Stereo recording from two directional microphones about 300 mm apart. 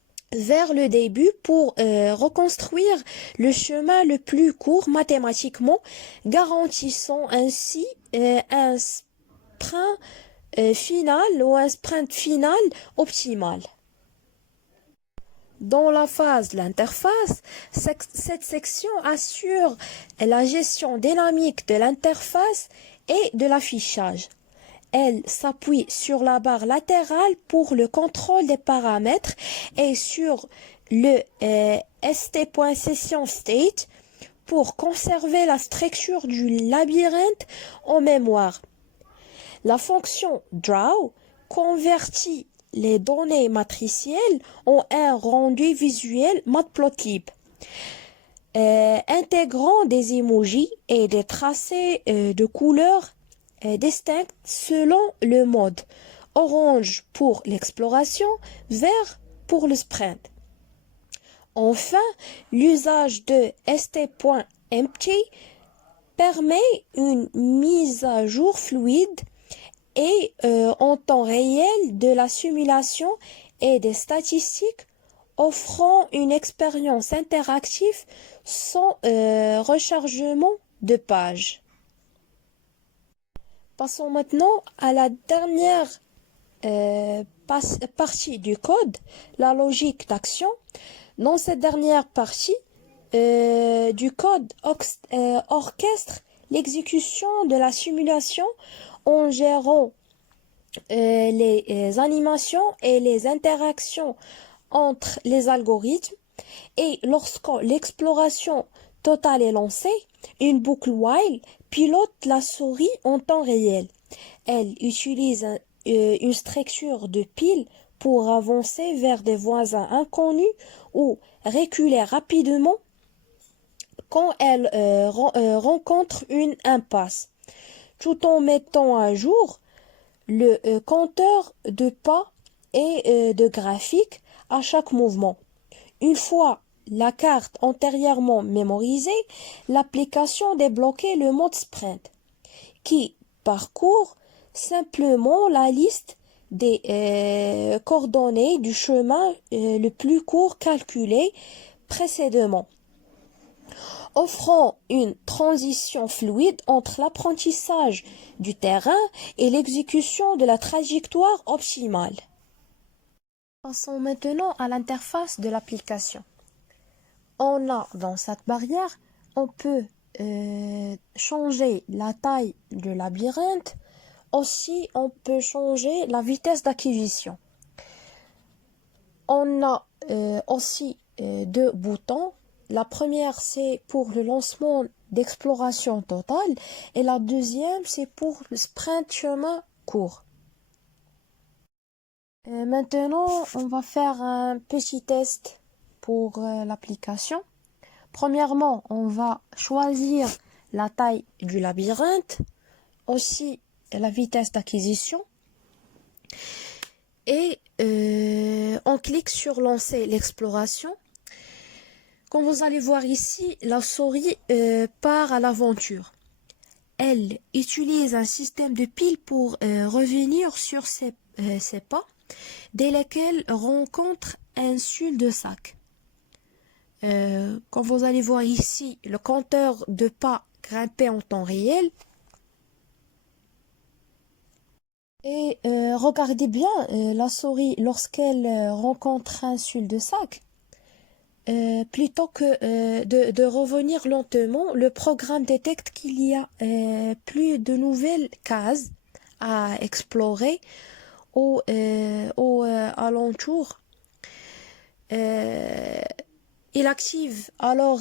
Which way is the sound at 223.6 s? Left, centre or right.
Left.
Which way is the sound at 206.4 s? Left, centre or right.
Left.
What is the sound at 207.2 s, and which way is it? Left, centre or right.
Speech, left.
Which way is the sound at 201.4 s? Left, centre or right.
Left.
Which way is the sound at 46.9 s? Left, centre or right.
Left.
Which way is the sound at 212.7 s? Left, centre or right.
Left.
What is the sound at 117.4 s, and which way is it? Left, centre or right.
Speech, left.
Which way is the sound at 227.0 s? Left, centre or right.
Left.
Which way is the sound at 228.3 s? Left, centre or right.
Left.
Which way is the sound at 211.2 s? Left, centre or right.
Left.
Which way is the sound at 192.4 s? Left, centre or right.
Centre.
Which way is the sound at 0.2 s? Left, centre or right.
Left.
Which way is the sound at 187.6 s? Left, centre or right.
Centre.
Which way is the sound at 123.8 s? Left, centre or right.
Left.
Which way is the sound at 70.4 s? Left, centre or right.
Left.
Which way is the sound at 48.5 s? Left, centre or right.
Left.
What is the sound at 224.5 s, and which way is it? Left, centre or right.
Speech, left.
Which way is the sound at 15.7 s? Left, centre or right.
Left.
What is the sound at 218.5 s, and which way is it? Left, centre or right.
Speech, left.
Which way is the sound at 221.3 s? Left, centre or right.
Left.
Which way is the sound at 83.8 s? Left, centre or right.
Left.